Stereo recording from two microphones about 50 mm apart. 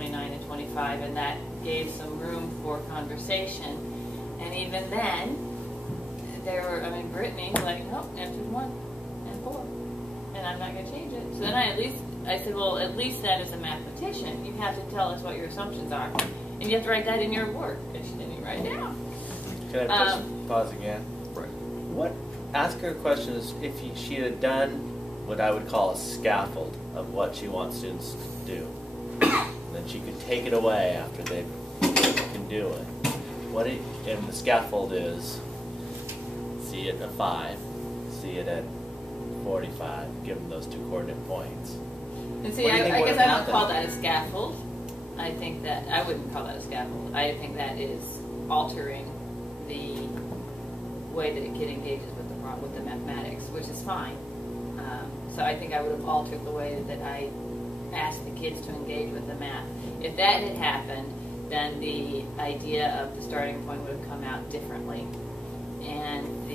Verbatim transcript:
twenty-nine and twenty-five, and that gave some room for conversation. And even then, there were, I mean, Brittany, like, nope, answered one and four, and I'm not going to change it. So then I at least, I said, well, at least that as a mathematician, you have to tell us what your assumptions are. And you have to write that in your work. And she didn't even write it down. Can I push um, pause again? Right. What, ask her questions if he, she had done what I would call a scaffold of what she wants students to do. Then she could take it away after they can do it. What it, and the scaffold is, see it at five, see it at forty-five, give them those two coordinate points. And see, I, I guess I don't call that a scaffold. I think that, I wouldn't call that a scaffold. I think that is altering the way that a kid engages with the, with the mathematics, which is fine. Um, so I think I would have altered the way that I asked the kids to engage with the math. If that had happened, then the idea of the starting point would have come out differently. And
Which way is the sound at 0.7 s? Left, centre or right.
Left.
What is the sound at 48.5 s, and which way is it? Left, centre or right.
Speech, left.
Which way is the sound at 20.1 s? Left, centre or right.
Centre.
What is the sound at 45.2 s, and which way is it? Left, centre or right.
A woman's voice, left.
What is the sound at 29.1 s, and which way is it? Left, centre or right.
Cough, right.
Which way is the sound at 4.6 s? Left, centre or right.
Left.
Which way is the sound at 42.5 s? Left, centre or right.
Left.